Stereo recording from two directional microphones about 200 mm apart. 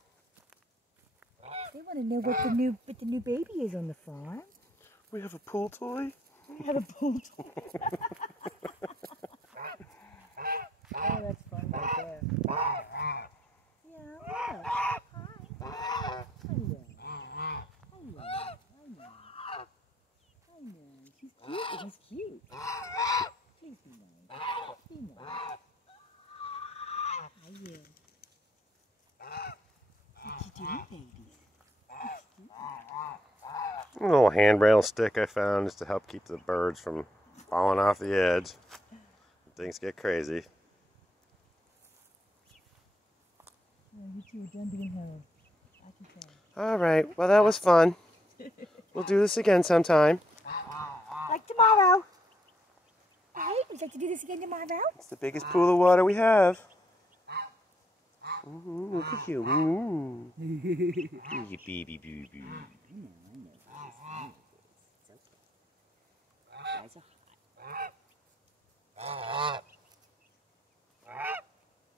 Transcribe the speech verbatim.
They want to know what the new what the new baby is on the farm. We have a pool toy. We have a pool toy. Oh, that's fun right there. Yeah. Hello. Hi. Hello. Hello. Hello. Hello. She's cute. He's cute. Please be nice. Be nice. Hi, you. What you doing, baby? A little handrail stick I found just to help keep the birds from falling off the edge. Things get crazy. All right. Well, that was fun. We'll do this again sometime. Like tomorrow. Right? Would you like to do this again tomorrow? It's the biggest pool of water we have. Mm-hmm, look at you. Mm-hmm. You baby boo-boo. Guys are hot.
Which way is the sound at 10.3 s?
45° right (ahead or behind).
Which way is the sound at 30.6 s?
50° left (ahead or behind).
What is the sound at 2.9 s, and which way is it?
Speech, 25° right (ahead or behind).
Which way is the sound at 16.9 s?
55° left (ahead or behind).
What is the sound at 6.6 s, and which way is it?
Speech, 35° left (ahead or behind).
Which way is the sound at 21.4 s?
25° left (ahead or behind).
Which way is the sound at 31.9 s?
45° left (ahead or behind).